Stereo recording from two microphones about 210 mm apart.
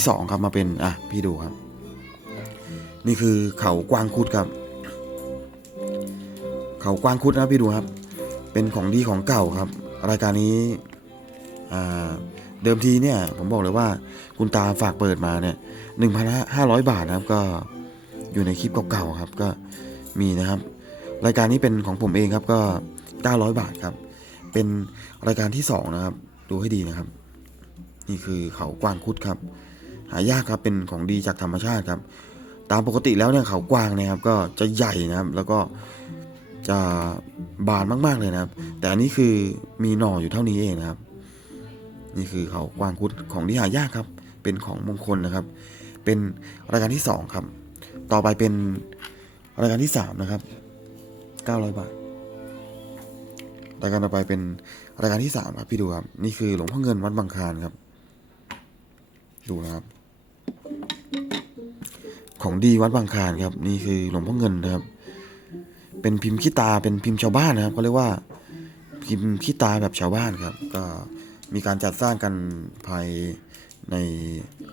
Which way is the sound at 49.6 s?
5° right (ahead or behind).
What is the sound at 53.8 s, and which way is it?
A man's voice, 20° right (ahead or behind).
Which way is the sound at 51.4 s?
10° right (ahead or behind).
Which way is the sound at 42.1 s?
10° right (ahead or behind).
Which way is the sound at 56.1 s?
10° right (ahead or behind).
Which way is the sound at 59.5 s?
15° right (ahead or behind).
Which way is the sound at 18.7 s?
5° right (ahead or behind).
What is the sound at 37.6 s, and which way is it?
A man's voice, 10° right (ahead or behind).